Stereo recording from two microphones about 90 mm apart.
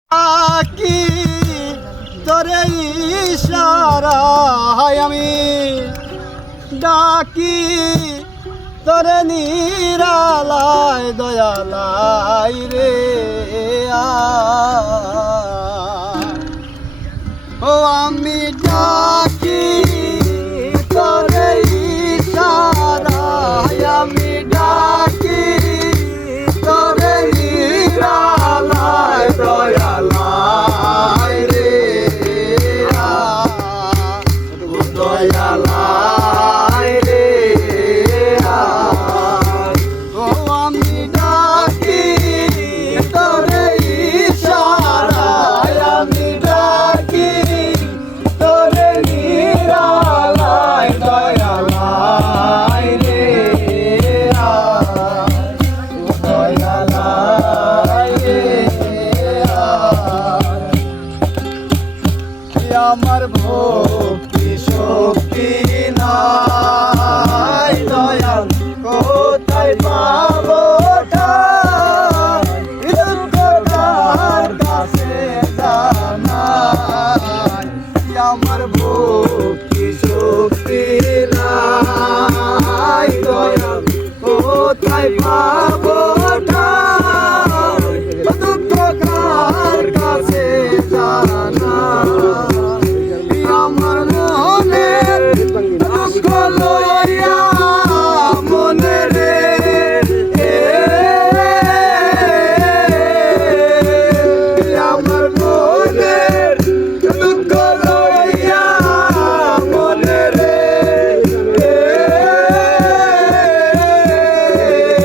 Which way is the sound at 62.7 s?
15° right (ahead or behind).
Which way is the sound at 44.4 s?
65° left (ahead or behind).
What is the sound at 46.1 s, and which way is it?
Music, 50° left (ahead or behind).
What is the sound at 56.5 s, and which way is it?
Music, 40° left (ahead or behind).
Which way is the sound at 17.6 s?
5° right (ahead or behind).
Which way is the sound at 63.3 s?
25° left (ahead or behind).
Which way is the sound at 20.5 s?
10° left (ahead or behind).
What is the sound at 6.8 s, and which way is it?
Music, 10° right (ahead or behind).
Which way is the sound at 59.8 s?
5° right (ahead or behind).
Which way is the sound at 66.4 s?
40° left (ahead or behind).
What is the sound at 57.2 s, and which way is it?
Mantra, 35° left (ahead or behind).